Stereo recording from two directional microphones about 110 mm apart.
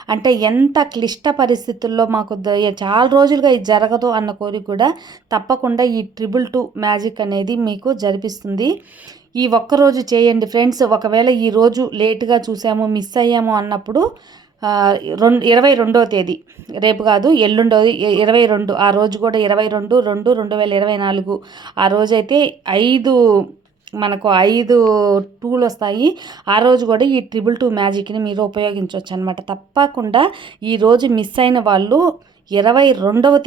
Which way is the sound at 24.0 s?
45° right (ahead or behind).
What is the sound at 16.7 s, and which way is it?
A woman's voice, 40° right (ahead or behind).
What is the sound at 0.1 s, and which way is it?
Speech, 40° right (ahead or behind).